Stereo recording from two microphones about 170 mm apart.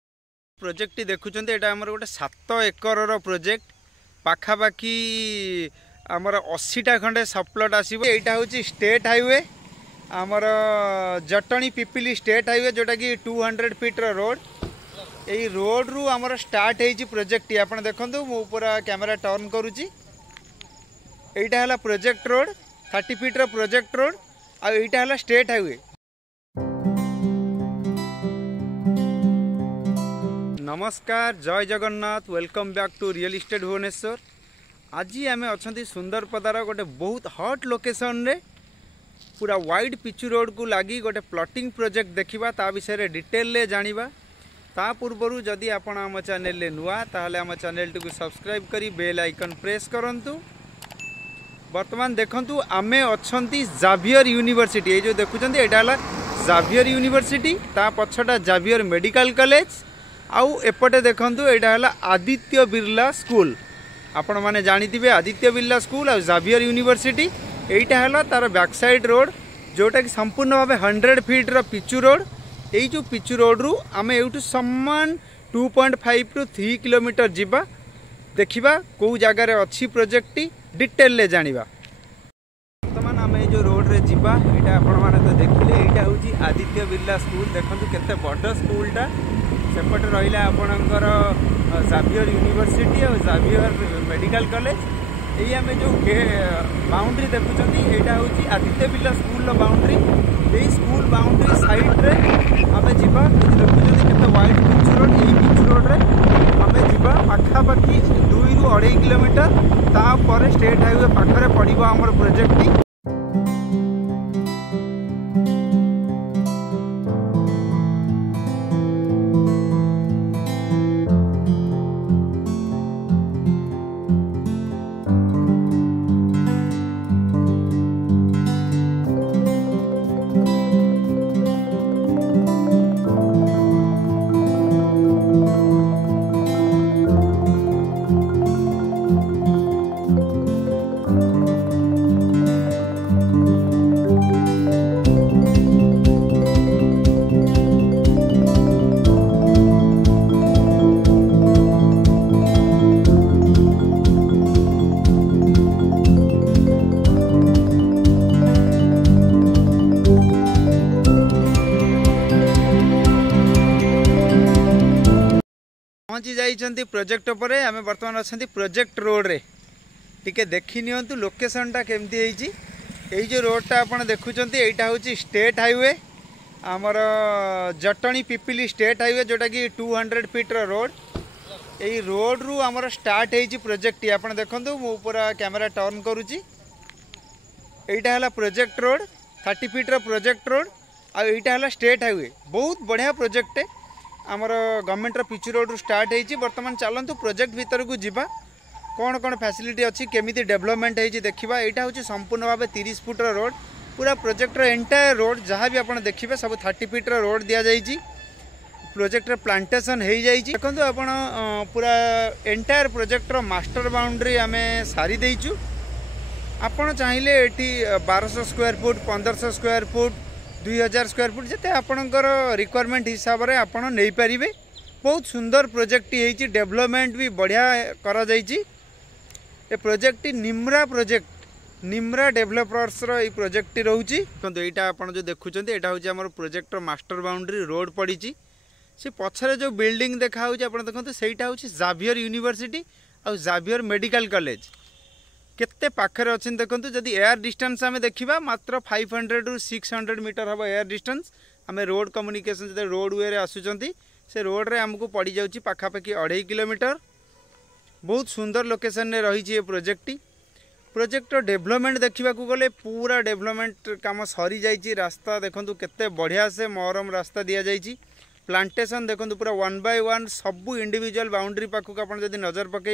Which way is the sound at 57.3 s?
Centre (ahead or behind).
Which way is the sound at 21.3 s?
Centre (ahead or behind).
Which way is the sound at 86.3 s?
5° right (ahead or behind).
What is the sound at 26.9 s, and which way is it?
Music, centre (ahead or behind).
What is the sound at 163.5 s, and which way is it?
Music, centre (ahead or behind).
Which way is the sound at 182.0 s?
5° left (ahead or behind).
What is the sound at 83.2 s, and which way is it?
Vehicle, centre (ahead or behind).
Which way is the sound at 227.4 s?
10° left (ahead or behind).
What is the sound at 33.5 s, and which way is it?
Speech, centre (ahead or behind).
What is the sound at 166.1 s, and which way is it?
Speech, 5° left (ahead or behind).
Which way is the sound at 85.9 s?
20° right (ahead or behind).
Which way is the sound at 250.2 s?
Centre (ahead or behind).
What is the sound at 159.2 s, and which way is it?
Music, centre (ahead or behind).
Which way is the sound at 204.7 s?
5° left (ahead or behind).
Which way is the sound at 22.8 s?
5° left (ahead or behind).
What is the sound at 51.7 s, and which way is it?
Speech, centre (ahead or behind).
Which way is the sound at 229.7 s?
10° left (ahead or behind).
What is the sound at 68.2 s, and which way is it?
Speech, centre (ahead or behind).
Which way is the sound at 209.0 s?
5° left (ahead or behind).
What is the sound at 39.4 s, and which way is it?
Speech, 5° left (ahead or behind).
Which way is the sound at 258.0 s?
Centre (ahead or behind).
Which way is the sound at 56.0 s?
15° right (ahead or behind).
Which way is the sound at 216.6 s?
5° left (ahead or behind).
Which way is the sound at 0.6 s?
Centre (ahead or behind).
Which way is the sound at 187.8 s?
Centre (ahead or behind).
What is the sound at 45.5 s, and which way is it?
Speech, 5° left (ahead or behind).